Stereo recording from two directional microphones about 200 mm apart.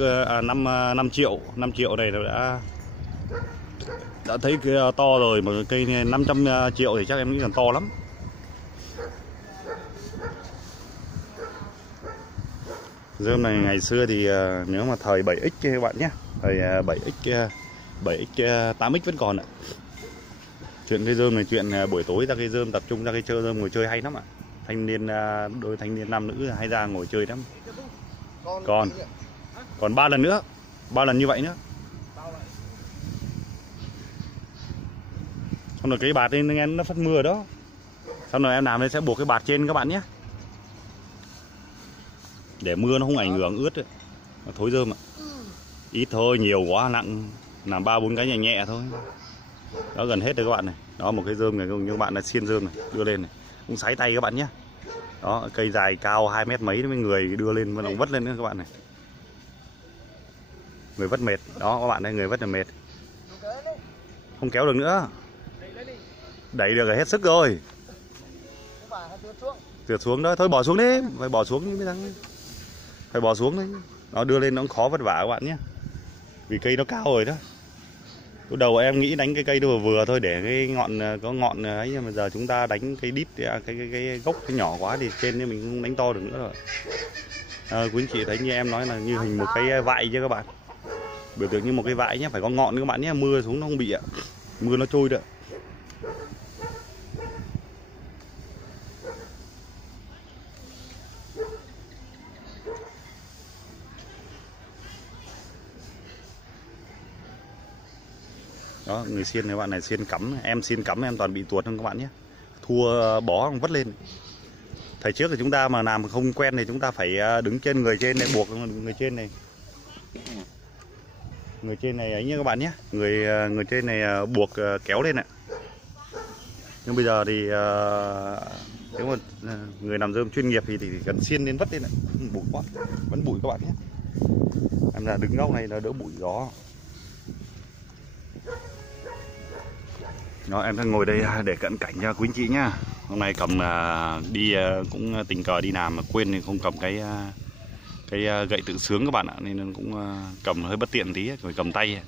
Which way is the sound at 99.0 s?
30° left (ahead or behind).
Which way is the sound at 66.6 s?
15° left (ahead or behind).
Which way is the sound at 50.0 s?
25° left (ahead or behind).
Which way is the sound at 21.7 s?
25° left (ahead or behind).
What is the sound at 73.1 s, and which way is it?
A man's voice, 20° left (ahead or behind).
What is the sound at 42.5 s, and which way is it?
Speech, 30° left (ahead or behind).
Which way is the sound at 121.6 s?
25° left (ahead or behind).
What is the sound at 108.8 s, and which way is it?
Speech, 25° left (ahead or behind).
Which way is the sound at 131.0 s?
25° left (ahead or behind).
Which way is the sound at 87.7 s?
20° left (ahead or behind).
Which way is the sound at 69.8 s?
15° left (ahead or behind).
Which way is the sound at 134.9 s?
15° left (ahead or behind).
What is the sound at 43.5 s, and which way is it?
Speech, 30° left (ahead or behind).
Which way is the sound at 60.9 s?
15° left (ahead or behind).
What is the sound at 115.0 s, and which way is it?
Speech, 20° left (ahead or behind).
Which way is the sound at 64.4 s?
15° left (ahead or behind).